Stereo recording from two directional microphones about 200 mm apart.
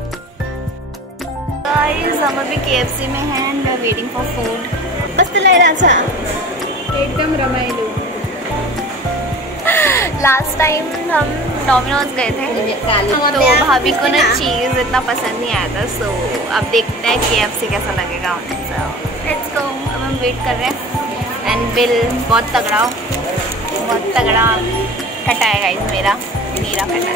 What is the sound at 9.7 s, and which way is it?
Speech, 10° left (ahead or behind).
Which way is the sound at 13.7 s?
Centre (ahead or behind).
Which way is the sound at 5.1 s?
65° right (ahead or behind).